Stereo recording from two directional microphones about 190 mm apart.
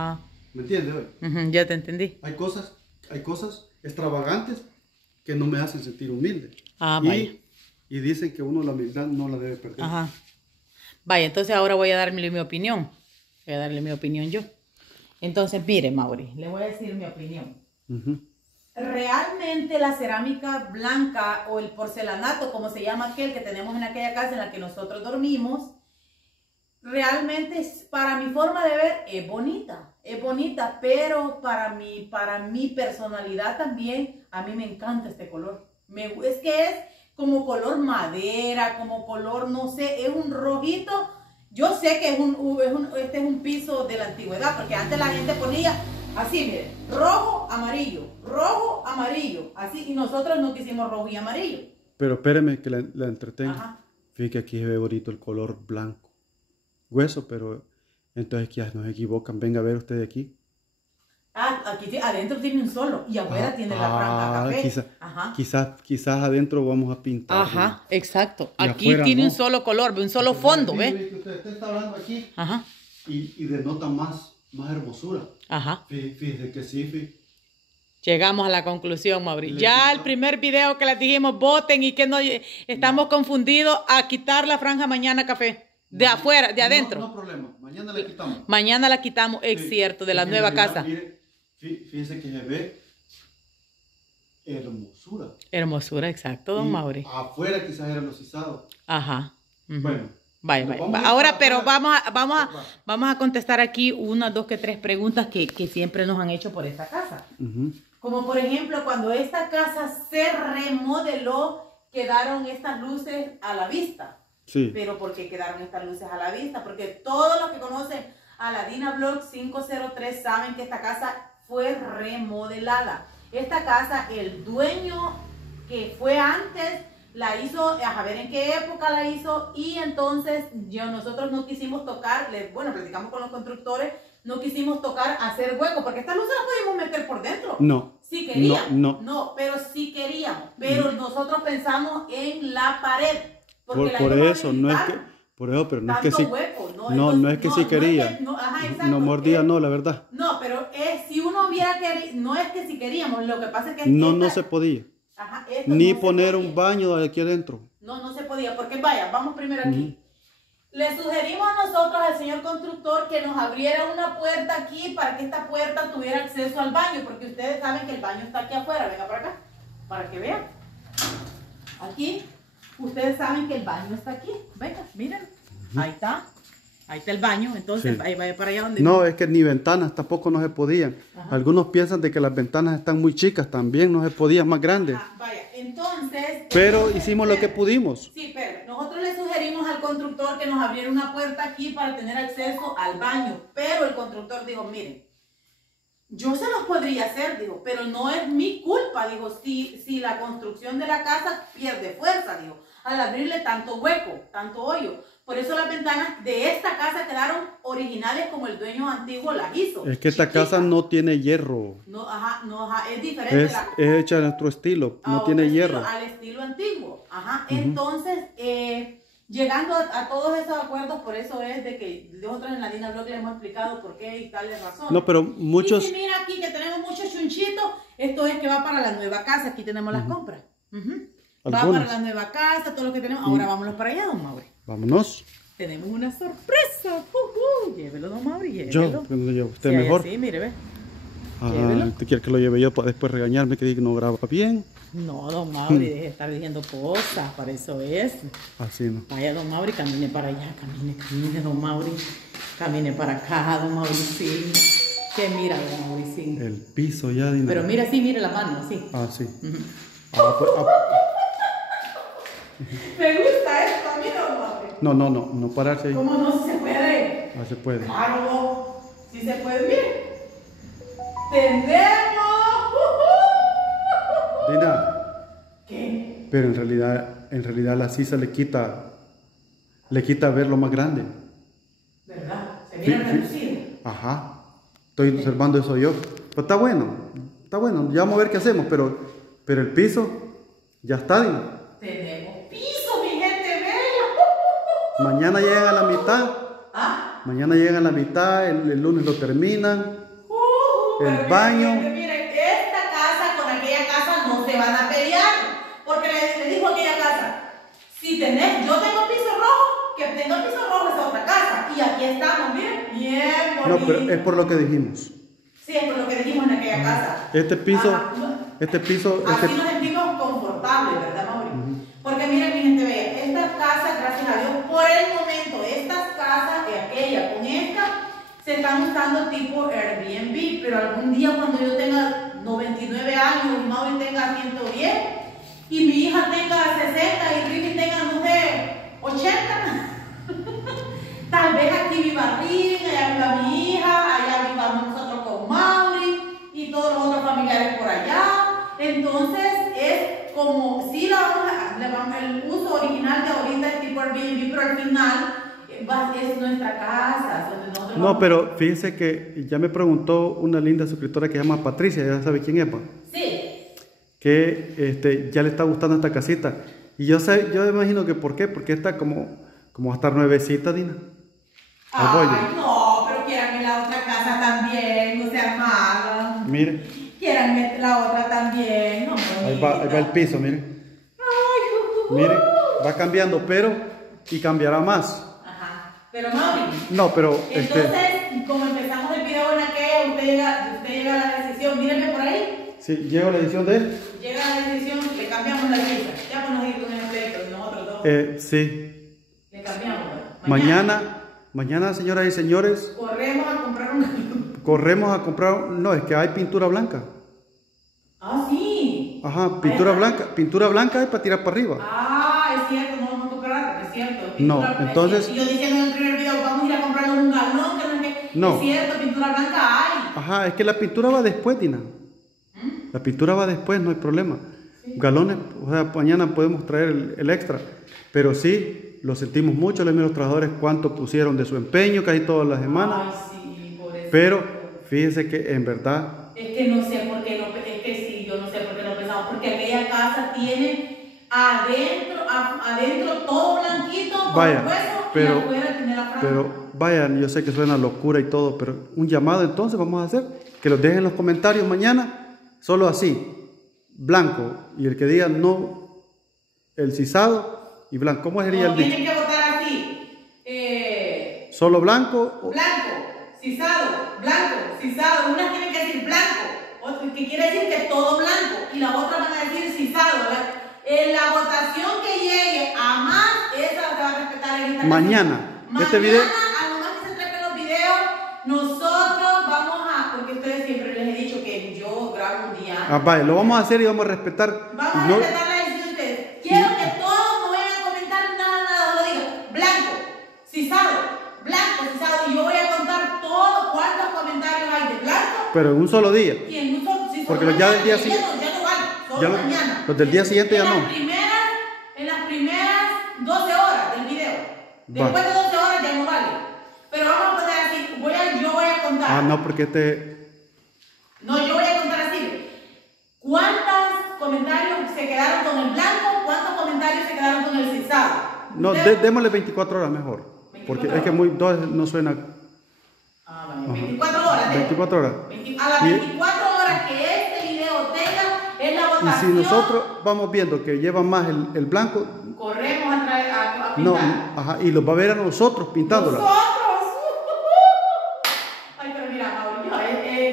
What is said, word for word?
Ah. ¿Me entiendes? Uh-huh, ya te entendí. Hay cosas, hay cosas extravagantes que no me hacen sentir humilde. Ah, y, vaya. Y dicen que uno la humildad no la debe perder. Ajá. Vaya, entonces ahora voy a darle mi opinión. Voy a darle mi opinión yo. Entonces, mire, Mauri, le voy a decir mi opinión. Uh-huh. Realmente la cerámica blanca o el porcelanato, como se llama aquel que tenemos en aquella casa en la que nosotros dormimos, realmente para mi forma de ver es bonita, es bonita, pero para mi, para mi personalidad también, a mí me encanta este color. Me, es que es como color madera, como color, no sé, es un rojito. Yo sé que es un, es un, este es un piso de la antigüedad, porque antes la gente ponía así, mire, rojo, amarillo, rojo, amarillo, así, y nosotros no quisimos rojo y amarillo. Pero espéreme que la, la entretenga. Ajá. Fíjate que aquí se ve bonito el color blanco. Hueso, pero entonces ya nos equivocan. Venga a ver usted aquí. Ah, aquí adentro tiene un solo y afuera ah, tiene la franja café. Quizá, Ajá. Quizás, quizás adentro vamos a pintar. Ajá, ¿sí? Exacto. Y aquí tiene no. un solo color, un solo fondo, ¿ve? Usted, usted está hablando aquí. Ajá. Y, y denota más, más hermosura. Ajá. Fíjese que sí, fíjese. Llegamos a la conclusión, Mauricio. Ya el primer video que les dijimos, voten y que no estamos no. confundidos a quitar la franja mañana café. De mañana, afuera, de adentro. No, no problema. Mañana la quitamos. Mañana la quitamos, es sí, cierto, de la nueva realidad, casa. Mire, fíjese que se ve hermosura. Hermosura, exacto, don Mauri. Afuera quizás era losizado. Ajá. Uh-huh. Bueno. Vaya, vaya. Ahora, pero vamos a, vamos, a, vamos a contestar aquí unas, dos, que tres preguntas que, que siempre nos han hecho por esta casa. Uh-huh. Como por ejemplo, cuando esta casa se remodeló, quedaron estas luces a la vista. Sí. Pero ¿por qué quedaron estas luces a la vista? Porque todos los que conocen a la Dina Blog cinco cero tres saben que esta casa fue remodelada. Esta casa, el dueño que fue antes, la hizo, a ver en qué época la hizo, y entonces yo, nosotros no quisimos tocar, bueno, platicamos con los constructores, no quisimos tocar, hacer hueco, porque estas luces las podíamos meter por dentro. No. Sí queríamos. No, no. No, pero sí queríamos. Pero no. nosotros pensamos en la pared. Por, por eso, no es que, por eso, pero no es que sí, hueco, no, no, entonces, no es que no, sí quería, no, es que, no, ajá, exacto, no mordía, eh, no, la verdad. No, pero es, si uno hubiera querido, no es que si queríamos, lo que pasa es que... No, esta, no se podía. Ajá, ni no poner un baño aquí adentro. No, no se podía, porque vaya, vamos primero aquí. Uh-huh. Le sugerimos nosotros al señor constructor que nos abriera una puerta aquí para que esta puerta tuviera acceso al baño, porque ustedes saben que el baño está aquí afuera. Venga para acá, para que vean. Aquí, ustedes saben que el baño está aquí. Venga, miren, uh-huh. ahí está. Ahí está el baño, entonces sí. ahí vaya para allá donde... No, es que ni ventanas tampoco no se podían. Ajá. Algunos piensan de que las ventanas están muy chicas, también no se podían más grandes. Ajá, vaya, entonces... Pero entonces, hicimos pero, lo que pudimos. Sí, pero nosotros le sugerimos al constructor que nos abriera una puerta aquí para tener acceso al baño. Pero el constructor dijo, miren, yo se los podría hacer, digo, pero no es mi culpa, digo, si, si la construcción de la casa pierde fuerza, digo, al abrirle tanto hueco, tanto hoyo. Por eso las ventanas de esta casa quedaron originales como el dueño antiguo las hizo. Es que esta chiquita. casa no tiene hierro. No, ajá, no, ajá, es diferente. Es, la... es hecha a nuestro estilo, no a tiene estilo, hierro. Al estilo antiguo. Ajá, uh-huh. Entonces, eh, llegando a, a todos esos acuerdos, por eso es de que nosotros en la Dina Blog le hemos explicado por qué y tales razones. No, pero muchos... Y si mira aquí que tenemos muchos chunchitos, esto es que va para la nueva casa, aquí tenemos uh-huh. las compras. Uh-huh. Va para la nueva casa, todo lo que tenemos. Ahora vámonos para allá, don Mauri. Vámonos. Tenemos una sorpresa. Uh, uh. Llévelo, don Mauri, llévelo. Yo, porque no lo llevo usted sí, mejor. Sí, mire, ve. Ah, ¿usted quiere que lo lleve yo para después regañarme que no graba bien? No, don Mauri, deje de estar diciendo cosas, para eso es. Así no. Vaya, don Mauri, camine para allá, camine, camine, don Mauri. Camine para acá, don Mauri, sí. Que mira, don Mauri, sí. El piso ya, Dina. Pero mira, sí, mire la mano, sí. Ah, sí. Uh-huh. ah, pues, ah, Me gusta esto, a mí no, Mauri. No, no, no, no pararse ahí. ¿Cómo no? Si se puede. Ah, se puede. Claro, si se puede, mire. Tenemos. Dina. ¿Qué? Pero en realidad, en realidad la sisa le quita le quita ver lo más grande. ¿Verdad? Se viene reducido. Ajá. Estoy observando eso yo. Pero está bueno. Está bueno. Ya vamos a ver qué hacemos. Pero, pero el piso ya está. ¿Digo? Tenemos piso, mi gente bella. Mañana llegan a la mitad. ¿Ah? Mañana llegan a la mitad. El, el lunes lo terminan. Uh, el baño. Miren, miren, esta casa con aquella casa no se van a pelear. Porque le, le dijo a aquella casa, si tenés, yo tengo piso rojo, que tenga piso rojo es otra casa. Y aquí estamos, miren, bien bonito. No, pero es por lo que dijimos. Sí, es por lo que dijimos en aquella casa. Este piso, ah, no, este piso... Así este... nos sentimos confortables, ¿verdad, Mauricio? Uh-huh. Porque miren, mi gente bella, estas casas, gracias a Dios, por el momento, estas casas y aquella con esta, se están usando tipo Airbnb, pero algún día cuando yo tenga noventa y nueve años y Mauri tenga ciento diez y mi hija tenga sesenta y Ricky tenga, no sé, ochenta, tal vez aquí viva Ricky, allá viva mi hija, allá vivamos nosotros con Mauri y todos los otros familiares por allá. Entonces es como si la vamos a, el uso original de ahorita es tipo Airbnb, pero al final es nuestra casa. Donde nosotros no, vamos. Pero fíjense que ya me preguntó una linda suscriptora que se llama Patricia, ya sabe quién es, ¿pa? Sí. Que este, ya le está gustando esta casita. Y yo sé, yo me imagino que ¿por qué? Porque está como, como va a estar nuevecita, Dina. Ay, no, pero quieran la otra casa también, no sean malas. Mire. Quieran la otra también, no. Ahí va, ahí va el piso, mire. Ay, uh, uh, mire, va cambiando, pero y cambiará más. Pero Mauri, no, pero entonces, este, como empezamos el video en aquella, usted llega, usted llega a la decisión, mírenme por ahí. Sí, llega a la decisión de él. Llega a la decisión, le cambiamos la lista. Ya vamos a ir con el efecto, nosotros dos. Eh, sí. Le cambiamos. Mañana, mañana, mañana, señoras y señores. Corremos a comprar una. Corremos a comprar, no, es que hay pintura blanca. Ah, sí. Ajá, pintura blanca, pintura blanca es para tirar para arriba. Ah, es cierto, no vamos a comprar, es cierto. No, entonces. Y yo diciendo en el primer video, vamos a ir a comprar un galón, que no es que. No. Es cierto, pintura blanca hay. Ajá, es que la pintura va después, Tina. ¿Mm? La pintura va después, no hay problema. Sí. Galones, o sea, mañana podemos traer el, el extra. Pero sí, lo sentimos mucho, los mismos trabajadores, cuánto pusieron de su empeño, casi todas las semanas. Ay, sí, pobrecito. Pero fíjense que en verdad. Es que no sé por qué, no, es que sí, yo no sé por qué no pensamos, porque aquella casa tiene adentro, a, adentro todo blanquito, con vaya, hueso, pero, y afuera tiene la franja. Pero vaya, yo sé que suena locura y todo, pero un llamado entonces vamos a hacer, que los dejen en los comentarios mañana, solo así, blanco, y el que diga no, el sisado y blanco. ¿Cómo sería no, el dicho? Tienen que votar así, eh, solo blanco. O... Blanco, sisado, blanco, sisado, unas tienen que decir blanco, otras que quiere decir que todo blanco, y las otras van a decir sisado. En la votación que llegue a más, esa se va a respetar en esta mañana. Mañana, este video, a lo más que se trepen los videos, nosotros vamos a, porque ustedes siempre les he dicho que yo grabo un día. Ah, vale, lo vamos a hacer y vamos a respetar. Vamos a no, respetar la decisión de ustedes. Quiero que todos no vayan a comentar nada, nada, lo digan. Blanco, sisado, blanco, sisado. Y yo voy a contar todo, cuántos comentarios hay de blanco. Pero en un solo día. Y en un solo, sí, porque los ya del día siguiente. Ya no vale, solo ya mañana. Los del día siguiente ya no. Primeras, en las primeras doce horas del video. Después va. de doce horas ya no vale. Pero vamos a poner así, voy a, yo voy a contar. Ah, no, porque este... No, yo voy a contar así. ¿Cuántos comentarios se quedaron con el blanco? ¿Cuántos comentarios se quedaron con el sisado? No, de, démosle veinticuatro horas mejor. Porque horas. Es que muy, dos no suena... Ah, bueno, veinticuatro horas. veinticuatro horas. A las veinticuatro horas que este video tenga, es la votación. Y si nosotros vamos viendo que lleva más el, el blanco... Corremos a traer a, a pintar. No, ajá, y los va a ver a nosotros pintándola. ¡Nosotros!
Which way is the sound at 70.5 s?
20° left (ahead or behind).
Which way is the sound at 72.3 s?
15° left (ahead or behind).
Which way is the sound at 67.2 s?
35° right (ahead or behind).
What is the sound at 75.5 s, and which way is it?
A man's voice, 25° left (ahead or behind).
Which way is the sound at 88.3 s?
25° left (ahead or behind).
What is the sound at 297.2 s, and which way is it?
A man's voice, 15° left (ahead or behind).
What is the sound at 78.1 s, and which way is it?
A man's voice, 30° left (ahead or behind).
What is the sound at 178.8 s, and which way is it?
A man's voice, 15° left (ahead or behind).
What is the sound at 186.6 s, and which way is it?
A man's voice, 25° left (ahead or behind).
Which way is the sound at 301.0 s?
15° left (ahead or behind).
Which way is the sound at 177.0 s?
75° left (ahead or behind).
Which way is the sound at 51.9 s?
30° left (ahead or behind).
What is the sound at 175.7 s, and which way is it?
Speech, 15° left (ahead or behind).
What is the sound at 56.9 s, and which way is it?
Speech, 35° left (ahead or behind).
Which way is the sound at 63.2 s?
30° left (ahead or behind).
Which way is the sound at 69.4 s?
10° left (ahead or behind).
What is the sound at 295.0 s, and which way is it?
A man's voice, 15° left (ahead or behind).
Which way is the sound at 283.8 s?
25° left (ahead or behind).